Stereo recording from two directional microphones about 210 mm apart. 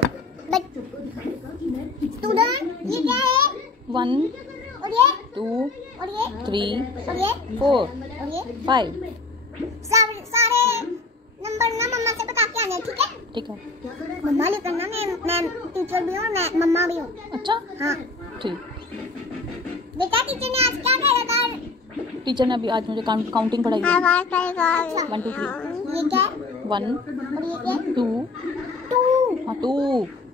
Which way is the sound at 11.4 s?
15° right (ahead or behind).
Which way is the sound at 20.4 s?
30° right (ahead or behind).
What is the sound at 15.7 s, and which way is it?
A child's voice, 10° right (ahead or behind).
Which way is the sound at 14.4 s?
10° right (ahead or behind).